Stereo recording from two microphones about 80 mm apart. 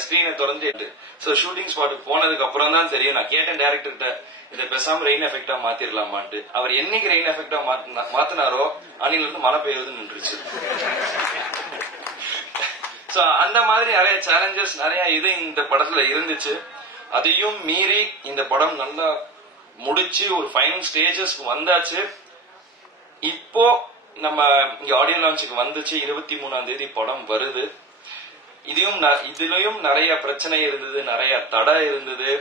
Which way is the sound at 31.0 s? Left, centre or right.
Centre.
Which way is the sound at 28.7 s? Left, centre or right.
Right.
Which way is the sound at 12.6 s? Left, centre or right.
Centre.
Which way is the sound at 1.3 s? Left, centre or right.
Centre.